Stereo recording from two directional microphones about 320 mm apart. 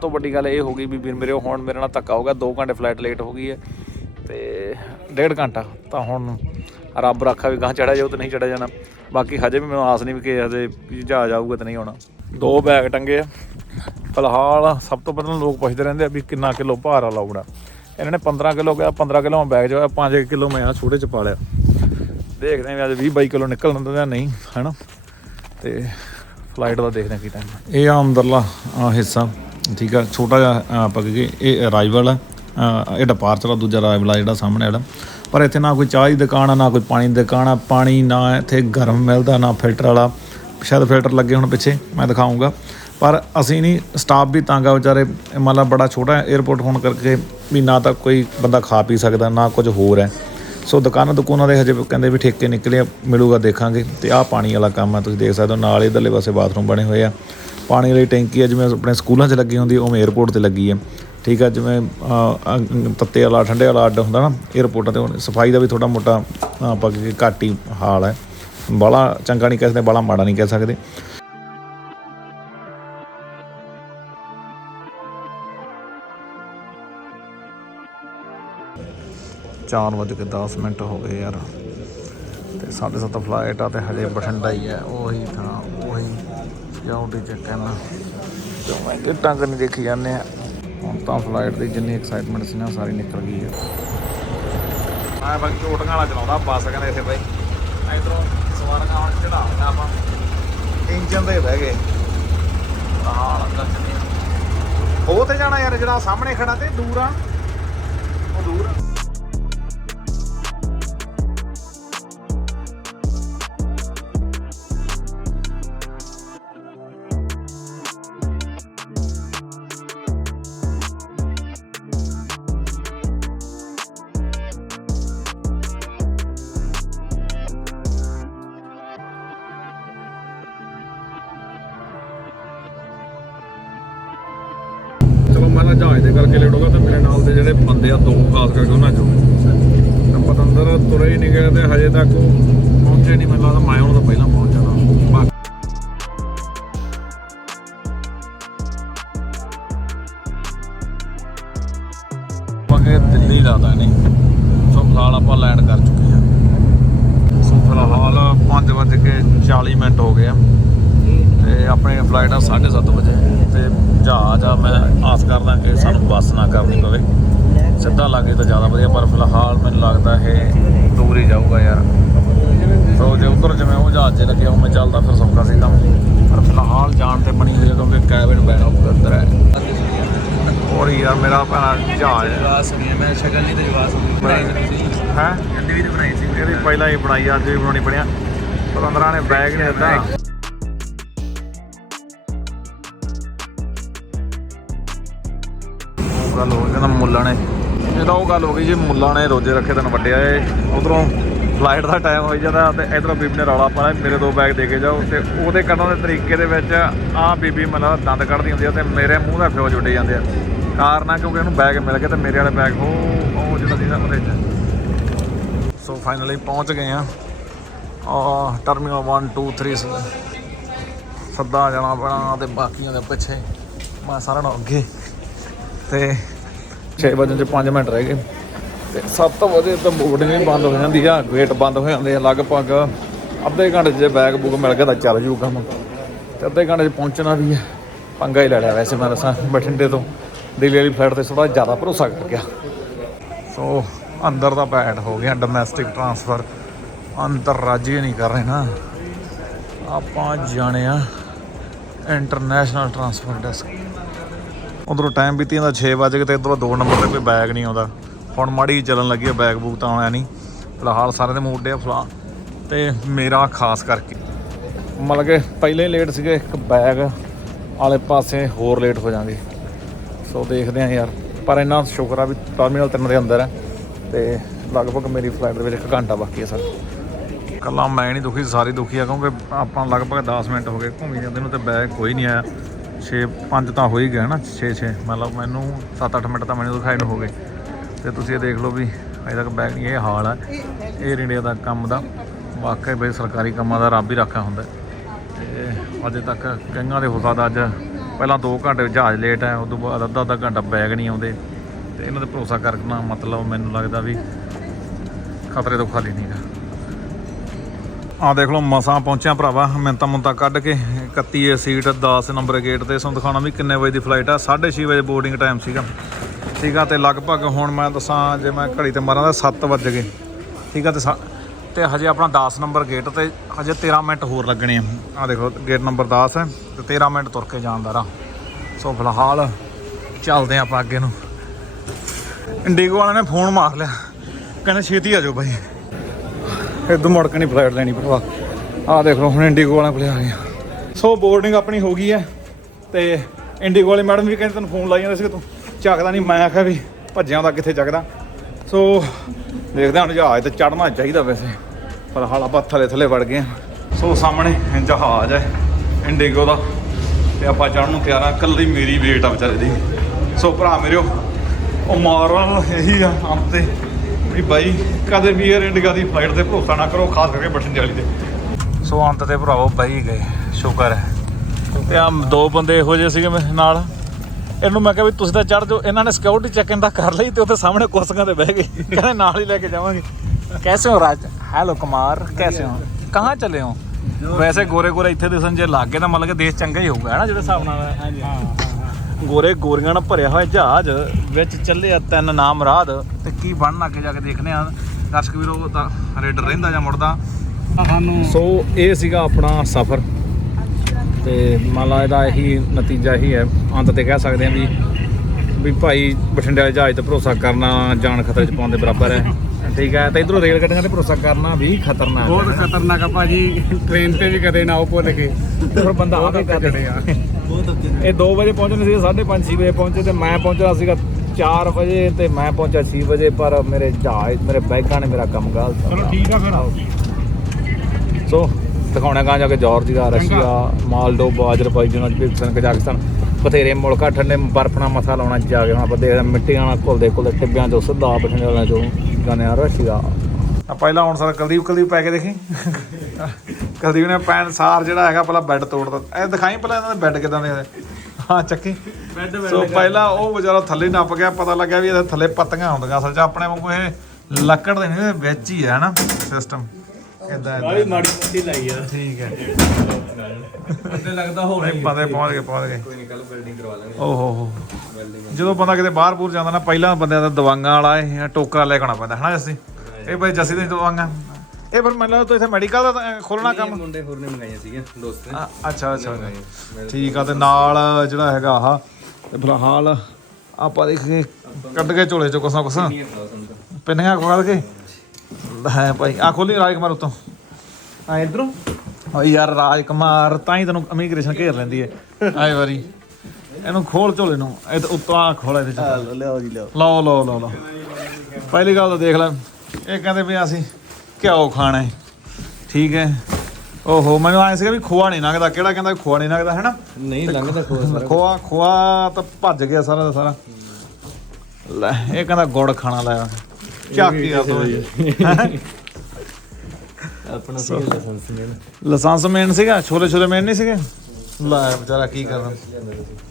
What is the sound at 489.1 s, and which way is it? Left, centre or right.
Speech, centre.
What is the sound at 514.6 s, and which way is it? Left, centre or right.
Speech, centre.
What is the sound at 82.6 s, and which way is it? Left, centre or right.
Speech, centre.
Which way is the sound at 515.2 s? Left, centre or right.
Centre.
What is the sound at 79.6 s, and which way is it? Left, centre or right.
Speech, centre.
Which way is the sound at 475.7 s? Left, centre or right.
Centre.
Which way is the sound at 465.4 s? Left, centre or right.
Centre.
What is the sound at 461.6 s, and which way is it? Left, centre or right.
A man's voice, centre.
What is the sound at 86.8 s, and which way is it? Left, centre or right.
Speech, centre.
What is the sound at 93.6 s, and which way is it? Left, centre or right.
Vehicle, centre.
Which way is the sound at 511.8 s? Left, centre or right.
Centre.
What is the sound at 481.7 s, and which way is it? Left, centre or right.
Speech, centre.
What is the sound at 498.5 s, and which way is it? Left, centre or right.
Speech, centre.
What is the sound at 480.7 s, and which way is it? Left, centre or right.
Speech, centre.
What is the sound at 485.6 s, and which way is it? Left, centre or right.
Speech, centre.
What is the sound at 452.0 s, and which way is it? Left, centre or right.
A man's voice, centre.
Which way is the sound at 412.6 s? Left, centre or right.
Centre.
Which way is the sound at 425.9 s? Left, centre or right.
Right.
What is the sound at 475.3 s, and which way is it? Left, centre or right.
A man's voice, centre.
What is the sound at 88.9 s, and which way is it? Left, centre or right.
Speech, centre.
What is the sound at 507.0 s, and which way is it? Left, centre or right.
Speech, centre.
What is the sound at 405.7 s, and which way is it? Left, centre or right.
Speech, centre.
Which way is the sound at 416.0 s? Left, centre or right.
Centre.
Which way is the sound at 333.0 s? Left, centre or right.
Centre.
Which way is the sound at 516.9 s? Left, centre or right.
Centre.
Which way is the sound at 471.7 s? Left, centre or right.
Centre.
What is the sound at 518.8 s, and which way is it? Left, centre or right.
Speech, centre.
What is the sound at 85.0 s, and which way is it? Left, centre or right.
Music, centre.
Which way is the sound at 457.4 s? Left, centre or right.
Centre.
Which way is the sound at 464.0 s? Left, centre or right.
Centre.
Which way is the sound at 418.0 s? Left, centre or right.
Centre.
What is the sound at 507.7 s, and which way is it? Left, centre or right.
A man's voice, centre.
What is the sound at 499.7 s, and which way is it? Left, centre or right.
Speech, centre.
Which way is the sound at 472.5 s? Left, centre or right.
Centre.